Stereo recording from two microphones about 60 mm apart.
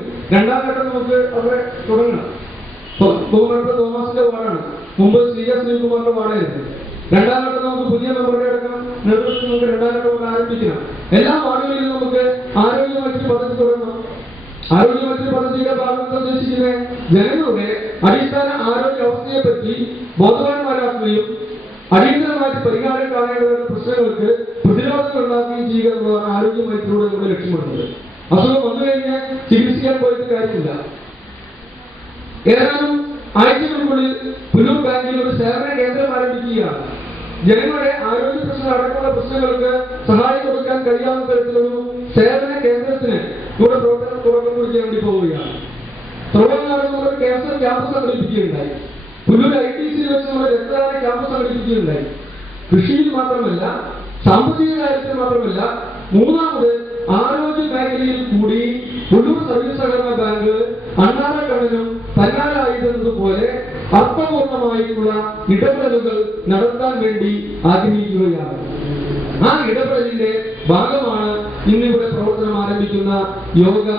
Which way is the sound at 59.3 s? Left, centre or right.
Centre.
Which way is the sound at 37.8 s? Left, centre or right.
Centre.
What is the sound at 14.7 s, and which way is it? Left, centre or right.
A man's voice, left.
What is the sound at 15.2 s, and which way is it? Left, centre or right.
A man's voice, centre.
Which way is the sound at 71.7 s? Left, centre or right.
Centre.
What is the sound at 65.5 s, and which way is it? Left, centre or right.
A man's voice, centre.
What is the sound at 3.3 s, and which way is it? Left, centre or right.
A man's voice, centre.